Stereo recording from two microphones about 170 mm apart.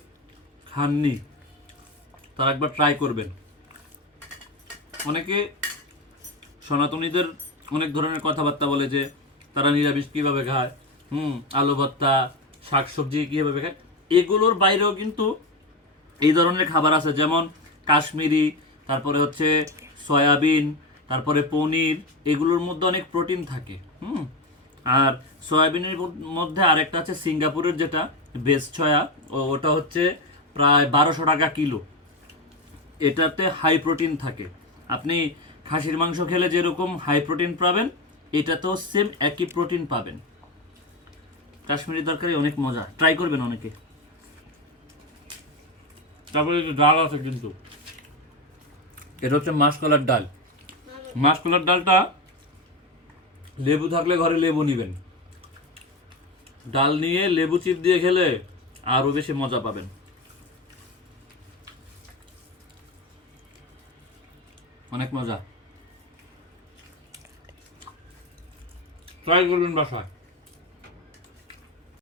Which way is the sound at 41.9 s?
25° right (ahead or behind).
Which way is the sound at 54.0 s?
30° right (ahead or behind).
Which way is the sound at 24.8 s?
25° right (ahead or behind).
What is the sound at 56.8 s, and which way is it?
Speech, 30° right (ahead or behind).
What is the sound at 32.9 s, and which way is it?
A man's voice, 25° right (ahead or behind).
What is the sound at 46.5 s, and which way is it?
A man's voice, 30° right (ahead or behind).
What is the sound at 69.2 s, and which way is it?
Speech, 30° right (ahead or behind).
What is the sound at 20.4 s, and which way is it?
Speech, 30° right (ahead or behind).